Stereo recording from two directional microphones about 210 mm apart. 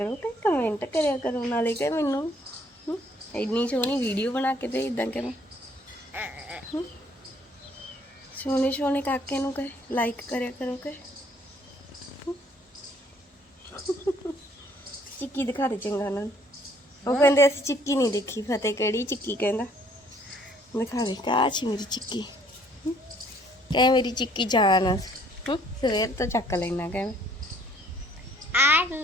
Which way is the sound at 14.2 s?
15° left (ahead or behind).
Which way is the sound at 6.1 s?
5° right (ahead or behind).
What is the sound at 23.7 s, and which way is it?
A woman's voice, 20° left (ahead or behind).